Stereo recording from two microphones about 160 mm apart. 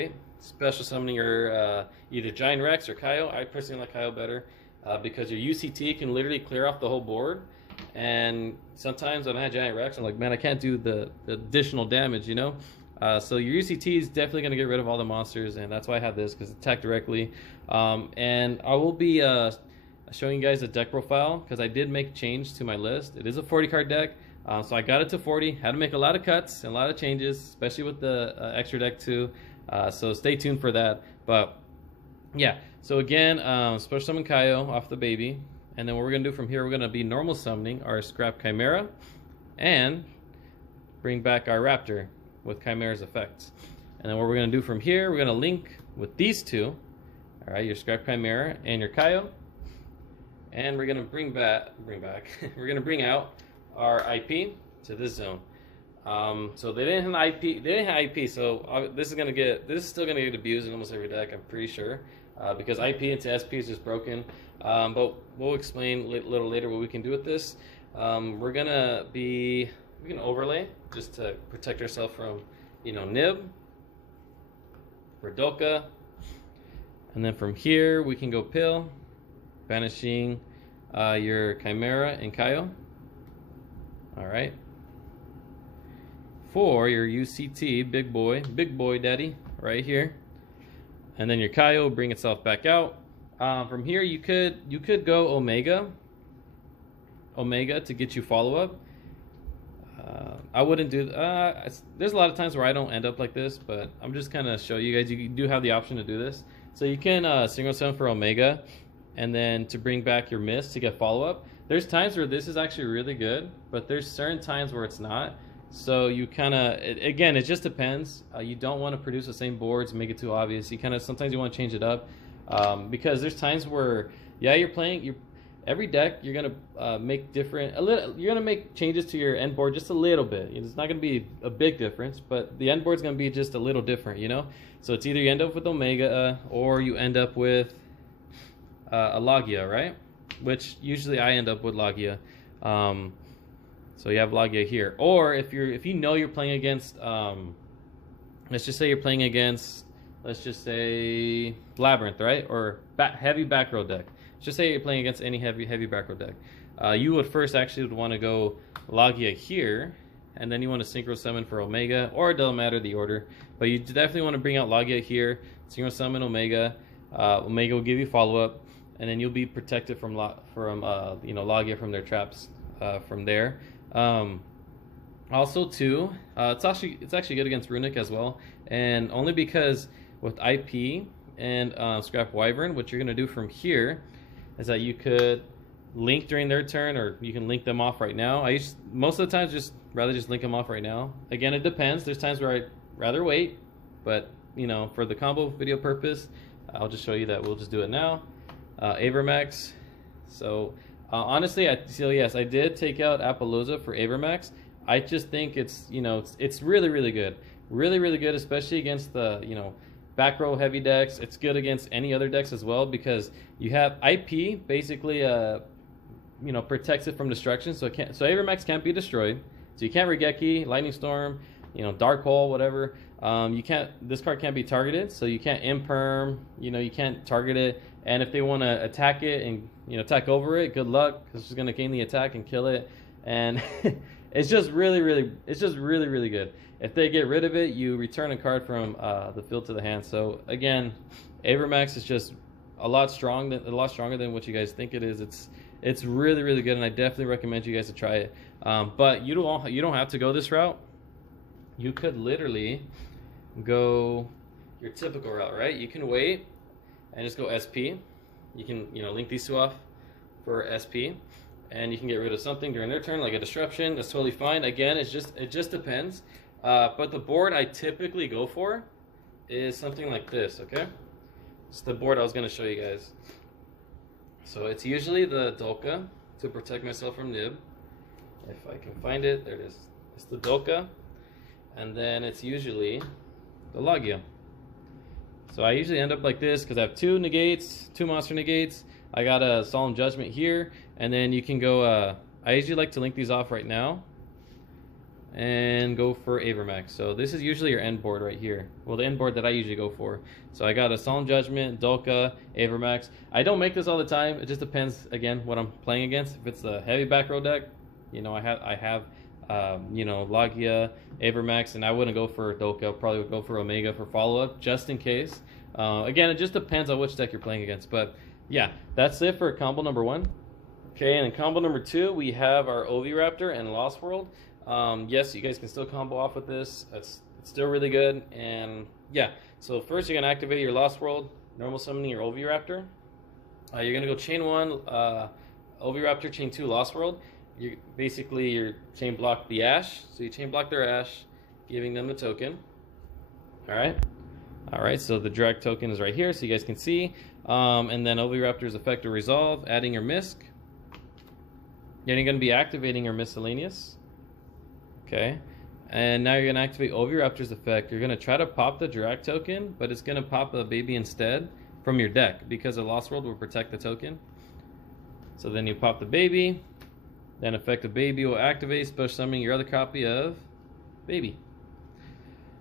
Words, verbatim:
Special summoning your uh, either Giant Rex or Kaio. I personally like Kaio better uh, because your U C T can literally clear off the whole board. And sometimes when I had Giant Rex, I'm like, man, I can't do the, the additional damage, you know? Uh, so your U C T is definitely going to get rid of all the monsters, and that's why I have this, because it attack directly. Um, and I will be uh, showing you guys a deck profile, because I did make a change to my list. It is a forty card deck, uh, so I got it to forty. Had to make a lot of cuts and a lot of changes, especially with the uh, extra deck too. Uh, so stay tuned for that. But yeah, so again, um, special summon Kaio off the baby. And then what we're going to do from here, we're going to be normal summoning our Scrap Chimera and bring back our Raptor with Chimera's effects. And then what we're going to do from here, we're going to link with these two. All right, your Scrap Chimera and your Kaio. And we're going to bring back, bring back, we're going to bring out our I P to this zone. Um, so they didn't have I P, they didn't have I P, so uh, this is going to get, this is still going to get abused in almost every deck, I'm pretty sure. Uh, because I P into S P is just broken. Um, but we'll explain a little later what we can do with this. Um, we're gonna be we're gonna overlay just to protect ourselves from, you know, Nib, Radoka, and then from here we can go Pill, banishing uh, your Chimera and Kaio. All right. For your U C T, big boy, big boy daddy, right here. And then your Kaio will bring itself back out. Um, from here, you could you could go Omega, Omega to get you follow up. Uh, I wouldn't do. Uh, there's a lot of times where I don't end up like this, but I'm just kind of show you guys. You do have the option to do this, so you can uh, single summon for Omega, and then to bring back your Mist to get follow up. There's times where this is actually really good, but there's certain times where it's not. So you kind of, it, again, it just depends. Uh, you don't want to produce the same boards and make it too obvious. You kind of sometimes you want to change it up. Um, because there's times where, yeah, you're playing, you're, every deck you're gonna uh, make different, a little, you're gonna make changes to your end board just a little bit. It's not gonna be a big difference, but the end board's gonna be just a little different, you know. So it's either you end up with Omega uh, or you end up with uh, a Logia, right? Which usually I end up with Logia. Um, so you have Logia here, or if you're, if you know you're playing against, um, let's just say you're playing against. Let's just say Labyrinth, right? Or back, heavy back row deck. Let's just say you're playing against any heavy heavy back row deck. Uh, you would first actually would want to go Logia here, and then you want to synchro summon for Omega, or it doesn't matter the order. But you definitely want to bring out Logia here, synchro summon Omega. Uh, Omega will give you follow up, and then you'll be protected from from uh, you know Logia from their traps uh, from there. Um, also, too, uh, it's actually it's actually good against Runic as well, and only because with I P and uh, Scrap Wyvern, what you're going to do from here is that you could link during their turn, or you can link them off right now. I used, most of the times just rather just link them off right now. Again, it depends. There's times where I'd rather wait, but you know, for the combo video purpose, I'll just show you that we'll just do it now. Uh, Avermax, So uh, honestly, I, so yes, I did take out Apollousa for Abramax. I just think it's, you know, it's, it's really, really good. Really, really good, especially against the, you know, back row heavy decks. It's good against any other decks as well because you have I P basically, uh, you know, protects it from destruction. So it can't, so Abramax can't be destroyed. So you can't Raigeki, Lightning Storm, you know, Dark Hole, whatever. Um, you can't. This card can't be targeted, so you can't imperm. You know, you can't target it. And if they want to attack it and, you know, attack over it, good luck because it's going to gain the attack and kill it. And it's just really, really, it's just really, really good. If they get rid of it, you return a card from uh, the field to the hand. So again, Abramax is just a lot strong, a lot stronger than what you guys think it is. It's it's really, really good, and I definitely recommend you guys to try it. Um, but you don't you don't have to go this route. You could literally go your typical route, right? You can wait and just go S P. You can, you know, link these two off for S P. And you can get rid of something during their turn, like a disruption. That's totally fine. Again, it's just it just depends. Uh, but the board I typically go for is something like this. Okay, it's the board I was going to show you guys. So it's usually the Dolka to protect myself from Nib. If I can find it, there it is. It's the Dolka, and then it's usually the Logia. So I usually end up like this because I have two negates, two monster negates. I got a Solemn Judgment here, and then you can go, uh, I usually like to link these off right now and go for Abramax. So this is usually your end board right here. Well, the end board that I usually go for. So I got a Solemn Judgment, Dolka, Abramax. I don't make this all the time. It just depends, again, what I'm playing against. If it's a heavy back row deck, you know, I have, I have um, you know, Logia, Abramax, and I wouldn't go for Dolka. Probably would go for Omega for follow-up, just in case. Uh, again, it just depends on which deck you're playing against, but yeah, that's it for combo number one. Okay, and in combo number two, we have our Oviraptor and Lost World. Um, yes, you guys can still combo off with this. It's, it's still really good. And yeah, so first you're going to activate your Lost World, normal summoning your Oviraptor. Uh, you're going to go chain one, uh, Oviraptor, chain two, Lost World. You basically, you're chain block the Ash. So you chain block their Ash, giving them the token. All right. All right, so the drag token is right here, so you guys can see. Um, and then Oviraptor's effect or resolve, adding your Misk. Then you're going to be activating your Miscellaneous. Okay. And now you're going to activate Oviraptor's effect. You're going to try to pop the drag token, but it's going to pop a baby instead from your deck because the Lost World will protect the token. So then you pop the baby, then effect the baby will activate, special summoning your other copy of baby.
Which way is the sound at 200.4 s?
45° left (ahead or behind).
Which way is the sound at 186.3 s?
65° left (ahead or behind).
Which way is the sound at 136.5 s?
85° left.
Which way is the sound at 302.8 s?
30° left (ahead or behind).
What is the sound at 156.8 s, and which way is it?
Speech, 85° left.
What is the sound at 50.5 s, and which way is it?
Speech, 85° left.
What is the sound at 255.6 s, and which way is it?
Speech, 90° left.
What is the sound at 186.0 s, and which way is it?
Speech, 80° left.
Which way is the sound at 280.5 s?
90° left.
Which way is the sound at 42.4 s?
45° left (ahead or behind).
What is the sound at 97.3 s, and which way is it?
Speech, 45° left (ahead or behind).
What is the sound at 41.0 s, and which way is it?
Speech, 60° left (ahead or behind).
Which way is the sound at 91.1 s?
70° left (ahead or behind).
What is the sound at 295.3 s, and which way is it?
Speech, 75° left (ahead or behind).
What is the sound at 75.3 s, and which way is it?
Speech, 50° left (ahead or behind).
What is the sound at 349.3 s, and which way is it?
Speech, 65° left (ahead or behind).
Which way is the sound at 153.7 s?
35° left (ahead or behind).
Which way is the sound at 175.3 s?
75° left (ahead or behind).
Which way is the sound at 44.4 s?
55° left (ahead or behind).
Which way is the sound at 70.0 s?
90° left.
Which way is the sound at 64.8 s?
55° left (ahead or behind).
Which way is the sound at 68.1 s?
70° left (ahead or behind).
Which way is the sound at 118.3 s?
25° left (ahead or behind).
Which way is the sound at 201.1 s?
25° left (ahead or behind).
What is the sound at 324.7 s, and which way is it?
Speech, 50° left (ahead or behind).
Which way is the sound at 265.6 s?
65° left (ahead or behind).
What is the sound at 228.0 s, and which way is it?
Speech, 20° left (ahead or behind).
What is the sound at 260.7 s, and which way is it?
Speech, 60° left (ahead or behind).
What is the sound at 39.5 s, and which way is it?
Speech, 60° left (ahead or behind).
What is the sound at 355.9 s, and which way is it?
Speech, 60° left (ahead or behind).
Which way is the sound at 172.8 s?
50° left (ahead or behind).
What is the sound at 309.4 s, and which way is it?
Speech, 55° left (ahead or behind).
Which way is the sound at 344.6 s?
40° left (ahead or behind).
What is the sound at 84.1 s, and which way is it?
Speech, 75° left (ahead or behind).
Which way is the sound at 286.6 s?
35° left (ahead or behind).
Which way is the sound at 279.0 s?
90° left.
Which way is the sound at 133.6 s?
50° left (ahead or behind).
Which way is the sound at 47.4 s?
45° left (ahead or behind).